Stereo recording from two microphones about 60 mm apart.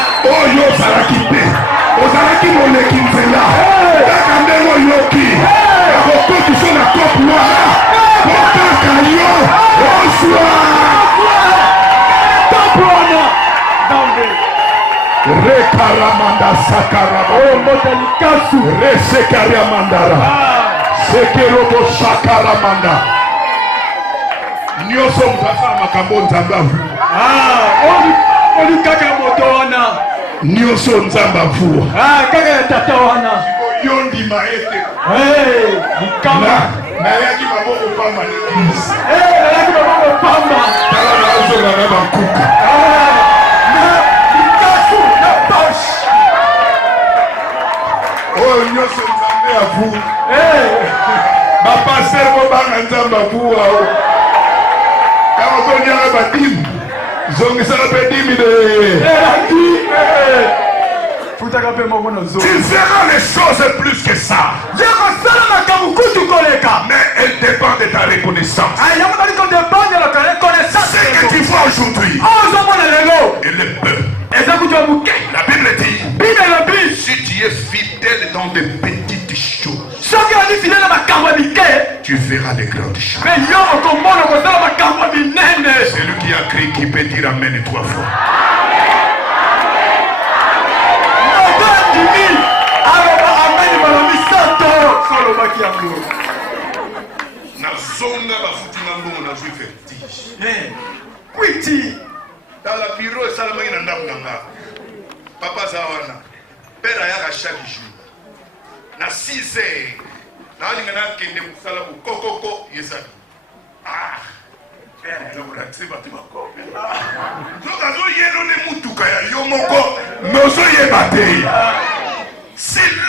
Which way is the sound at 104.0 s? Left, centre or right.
Centre.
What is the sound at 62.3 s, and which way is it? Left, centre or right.
Music, left.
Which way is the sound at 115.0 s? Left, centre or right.
Left.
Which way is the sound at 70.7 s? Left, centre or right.
Left.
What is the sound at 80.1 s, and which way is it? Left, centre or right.
Music, left.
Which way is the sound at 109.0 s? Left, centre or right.
Left.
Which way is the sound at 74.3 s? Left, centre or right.
Left.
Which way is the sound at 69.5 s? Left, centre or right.
Left.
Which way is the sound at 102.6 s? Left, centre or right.
Right.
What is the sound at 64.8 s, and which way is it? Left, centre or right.
Speech, left.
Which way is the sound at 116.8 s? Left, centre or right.
Left.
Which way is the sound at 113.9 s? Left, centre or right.
Left.